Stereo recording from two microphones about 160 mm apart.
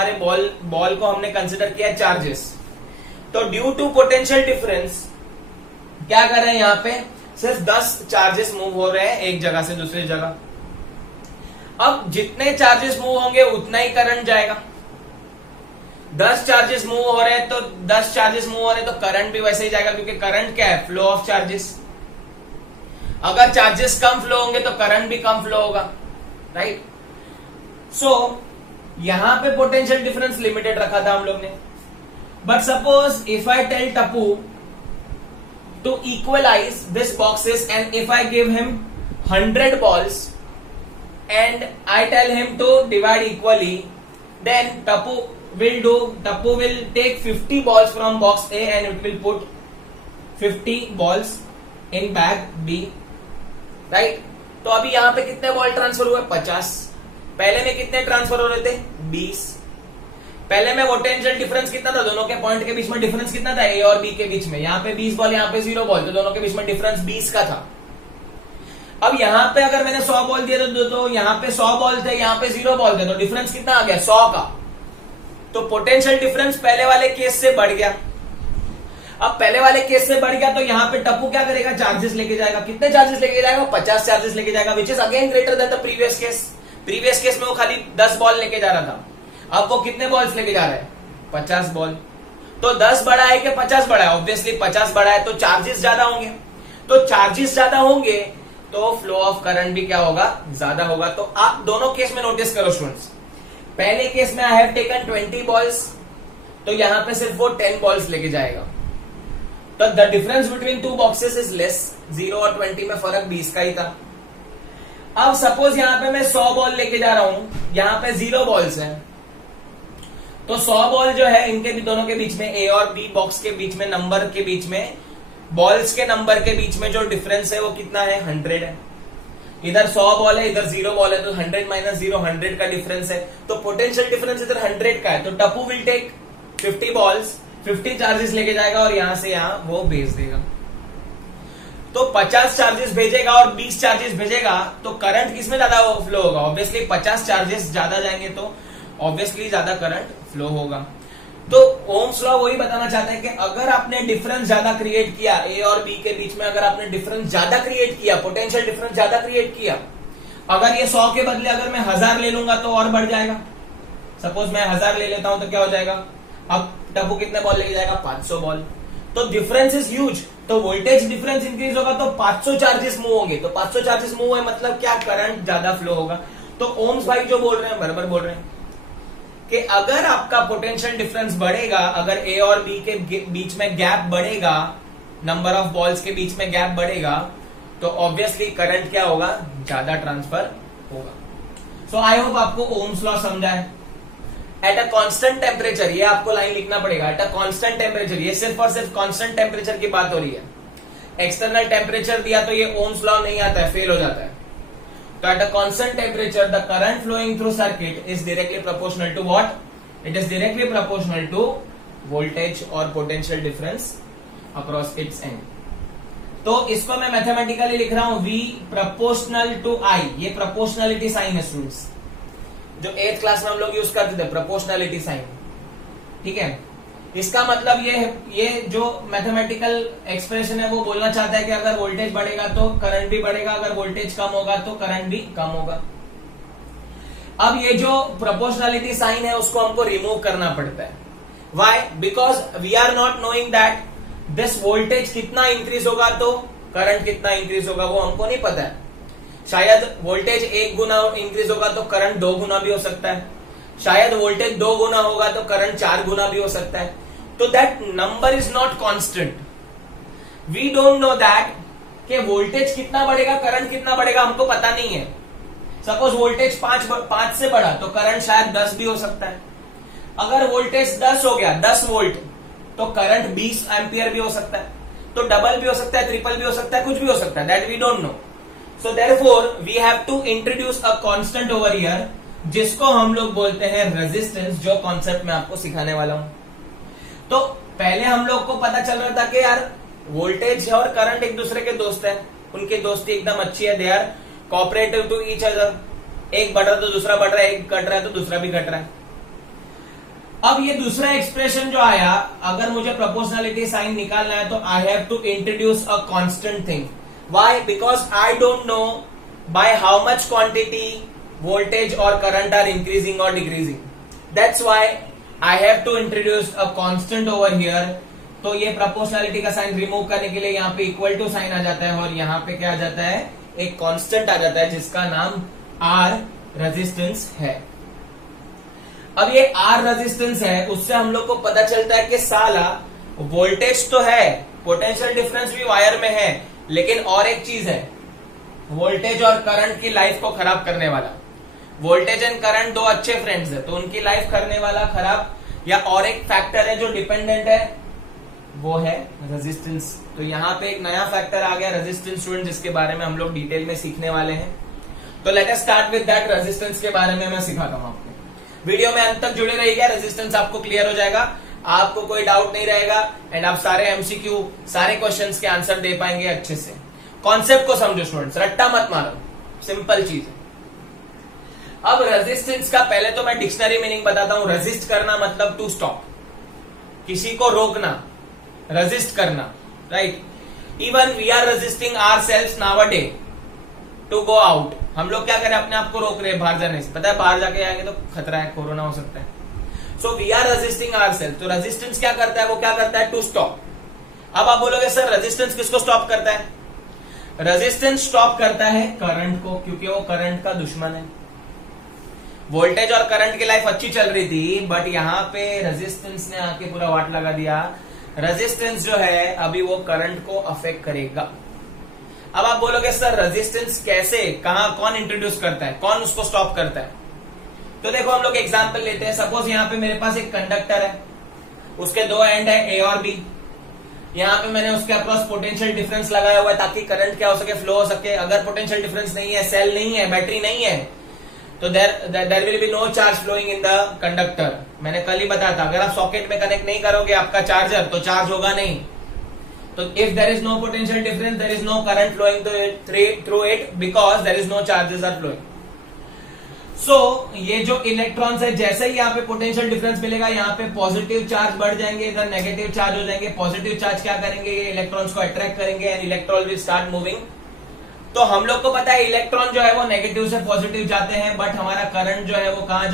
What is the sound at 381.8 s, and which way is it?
A man's voice, centre (ahead or behind).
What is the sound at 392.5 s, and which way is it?
Speech, 10° right (ahead or behind).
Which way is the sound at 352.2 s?
5° left (ahead or behind).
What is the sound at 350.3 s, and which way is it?
Speech, 20° left (ahead or behind).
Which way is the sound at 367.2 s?
Centre (ahead or behind).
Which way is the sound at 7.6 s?
20° right (ahead or behind).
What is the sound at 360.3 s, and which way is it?
Speech, centre (ahead or behind).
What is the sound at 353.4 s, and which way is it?
A man's voice, 20° right (ahead or behind).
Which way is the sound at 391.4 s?
Centre (ahead or behind).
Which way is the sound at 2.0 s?
15° right (ahead or behind).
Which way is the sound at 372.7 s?
Centre (ahead or behind).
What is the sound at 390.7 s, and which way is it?
Speech, 10° right (ahead or behind).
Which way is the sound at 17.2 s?
Centre (ahead or behind).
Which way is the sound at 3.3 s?
Centre (ahead or behind).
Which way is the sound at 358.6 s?
15° right (ahead or behind).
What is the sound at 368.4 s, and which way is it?
Speech, 15° right (ahead or behind).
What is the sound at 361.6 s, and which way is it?
A man's voice, 20° right (ahead or behind).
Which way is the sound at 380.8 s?
10° right (ahead or behind).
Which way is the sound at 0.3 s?
5° right (ahead or behind).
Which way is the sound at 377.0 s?
Centre (ahead or behind).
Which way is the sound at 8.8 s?
Centre (ahead or behind).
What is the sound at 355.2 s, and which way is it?
Speech, centre (ahead or behind).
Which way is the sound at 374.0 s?
15° right (ahead or behind).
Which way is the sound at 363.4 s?
5° right (ahead or behind).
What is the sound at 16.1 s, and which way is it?
A man's voice, 15° right (ahead or behind).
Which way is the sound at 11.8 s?
5° right (ahead or behind).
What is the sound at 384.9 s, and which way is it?
A man's voice, centre (ahead or behind).